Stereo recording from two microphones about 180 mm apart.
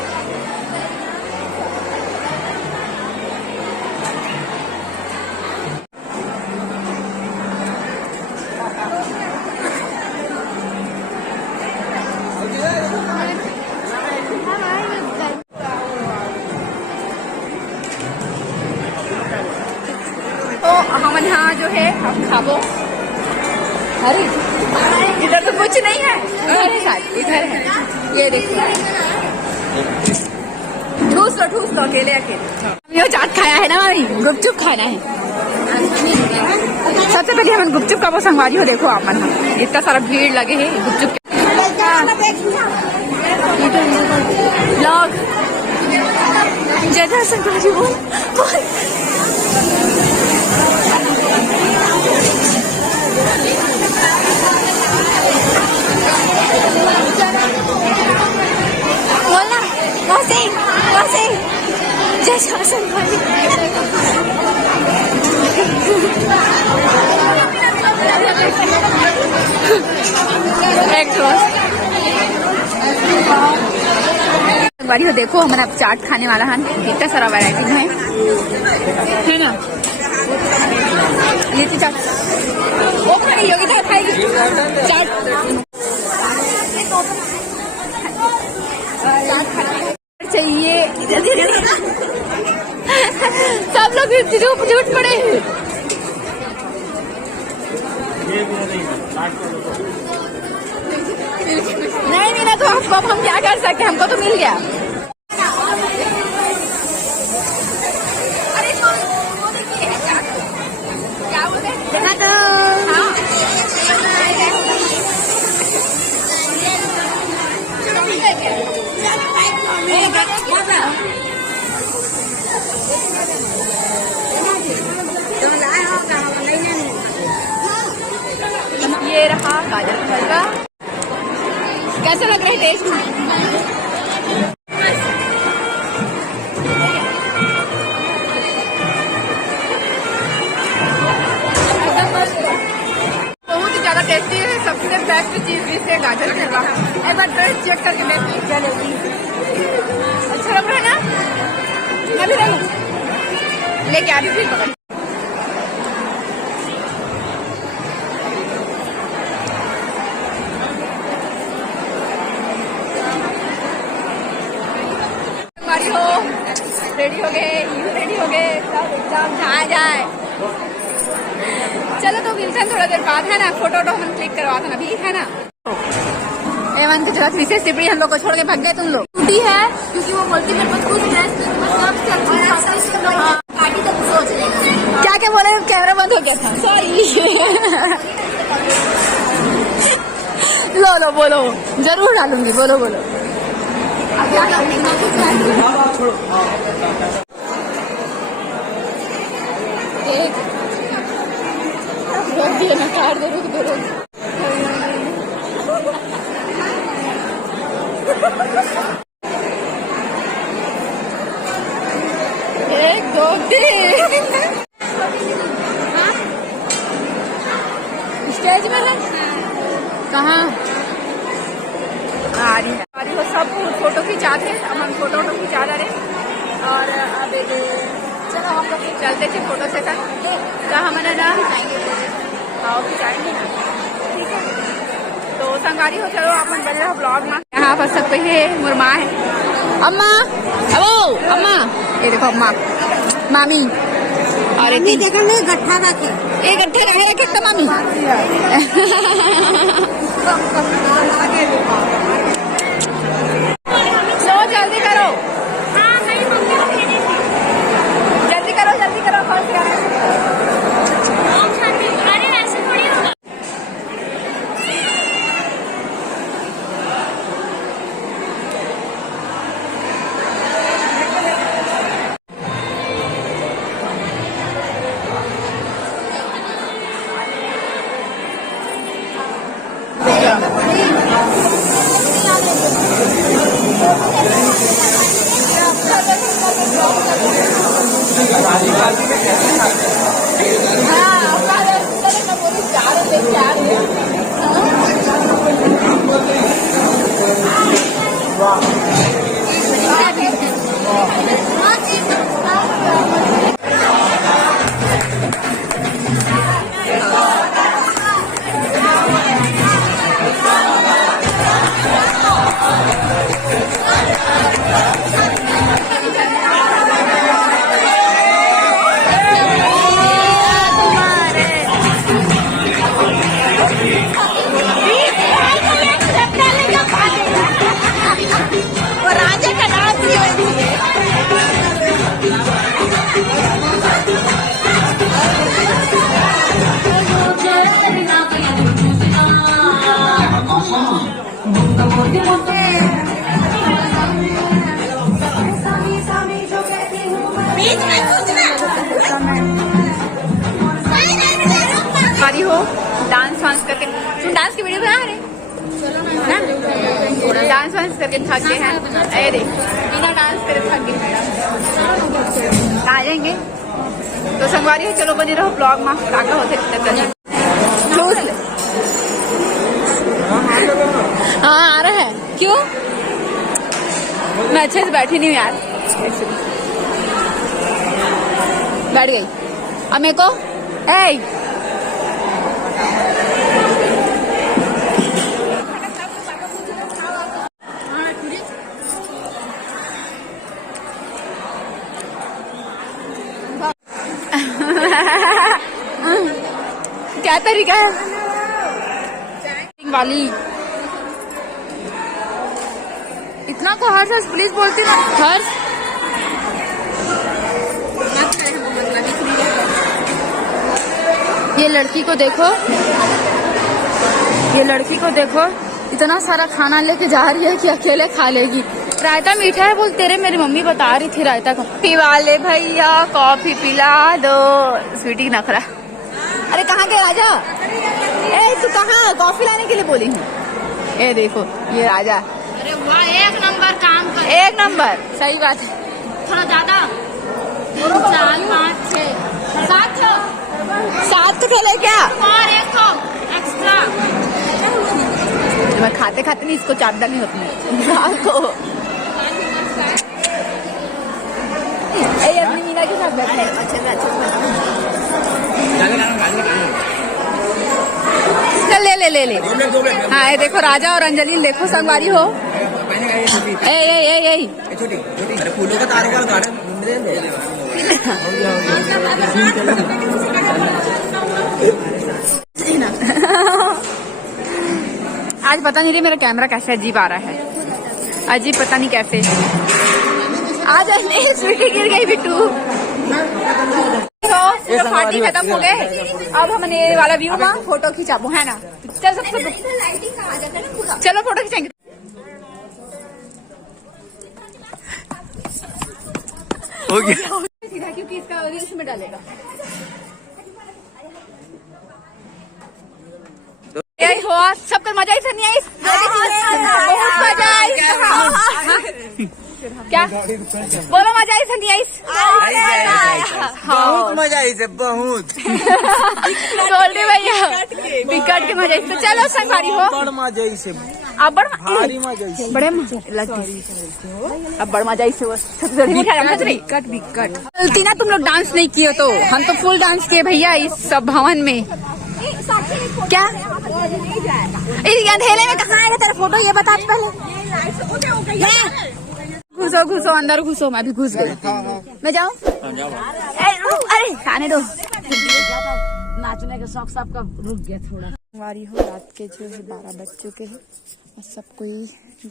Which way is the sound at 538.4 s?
30° right (ahead or behind).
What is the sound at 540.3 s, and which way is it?
Speech, 35° right (ahead or behind).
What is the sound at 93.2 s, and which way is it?
Speech, 15° left (ahead or behind).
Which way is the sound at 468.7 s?
80° right.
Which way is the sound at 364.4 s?
Centre (ahead or behind).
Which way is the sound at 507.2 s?
Centre (ahead or behind).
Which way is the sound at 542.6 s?
30° right (ahead or behind).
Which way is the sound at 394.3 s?
10° right (ahead or behind).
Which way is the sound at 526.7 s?
55° left (ahead or behind).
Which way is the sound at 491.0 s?
Centre (ahead or behind).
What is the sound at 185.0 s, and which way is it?
A woman's voice, 15° right (ahead or behind).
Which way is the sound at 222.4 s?
10° right (ahead or behind).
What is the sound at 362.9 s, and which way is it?
A woman's voice, 10° right (ahead or behind).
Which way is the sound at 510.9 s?
10° left (ahead or behind).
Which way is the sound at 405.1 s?
30° right (ahead or behind).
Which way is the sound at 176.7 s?
20° right (ahead or behind).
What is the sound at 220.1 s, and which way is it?
Speech, 20° right (ahead or behind).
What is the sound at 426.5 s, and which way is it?
A woman's voice, 15° left (ahead or behind).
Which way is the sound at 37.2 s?
15° right (ahead or behind).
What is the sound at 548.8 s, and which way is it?
A woman's voice, centre (ahead or behind).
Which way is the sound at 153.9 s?
Centre (ahead or behind).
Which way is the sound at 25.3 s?
5° right (ahead or behind).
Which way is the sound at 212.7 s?
40° right (ahead or behind).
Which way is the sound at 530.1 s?
10° right (ahead or behind).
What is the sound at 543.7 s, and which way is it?
Speech, centre (ahead or behind).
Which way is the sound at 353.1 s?
10° right (ahead or behind).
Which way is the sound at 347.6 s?
65° right (ahead or behind).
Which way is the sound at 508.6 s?
25° left (ahead or behind).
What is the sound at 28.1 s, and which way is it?
Speech, 20° right (ahead or behind).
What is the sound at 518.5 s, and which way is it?
Speech, 10° right (ahead or behind).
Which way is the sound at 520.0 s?
25° right (ahead or behind).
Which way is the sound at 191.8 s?
25° right (ahead or behind).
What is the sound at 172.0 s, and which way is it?
Speech, centre (ahead or behind).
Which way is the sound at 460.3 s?
Centre (ahead or behind).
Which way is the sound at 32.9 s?
10° left (ahead or behind).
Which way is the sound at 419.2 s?
Centre (ahead or behind).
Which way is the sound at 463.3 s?
25° right (ahead or behind).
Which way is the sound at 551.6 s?
20° right (ahead or behind).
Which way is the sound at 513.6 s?
10° left (ahead or behind).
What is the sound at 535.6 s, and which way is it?
Speech, 10° right (ahead or behind).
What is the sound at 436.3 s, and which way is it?
Speech, 90° right.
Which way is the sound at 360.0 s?
40° left (ahead or behind).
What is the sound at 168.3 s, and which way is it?
Speech, 5° left (ahead or behind).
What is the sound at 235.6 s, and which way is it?
Speech, 10° right (ahead or behind).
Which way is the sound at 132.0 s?
30° right (ahead or behind).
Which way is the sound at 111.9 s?
10° right (ahead or behind).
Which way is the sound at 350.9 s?
60° right (ahead or behind).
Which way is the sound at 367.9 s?
15° right (ahead or behind).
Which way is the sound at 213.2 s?
40° right (ahead or behind).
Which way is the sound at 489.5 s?
65° right (ahead or behind).